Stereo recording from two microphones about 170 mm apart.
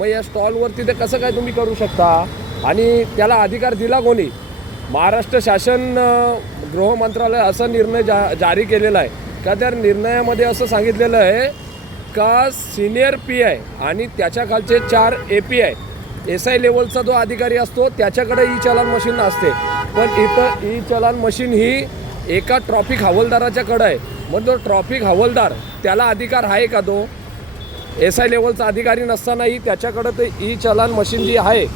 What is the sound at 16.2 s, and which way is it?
Speech, 70° right (ahead or behind).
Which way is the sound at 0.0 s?
75° right (ahead or behind).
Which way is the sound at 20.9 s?
60° right (ahead or behind).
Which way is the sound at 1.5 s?
45° right (ahead or behind).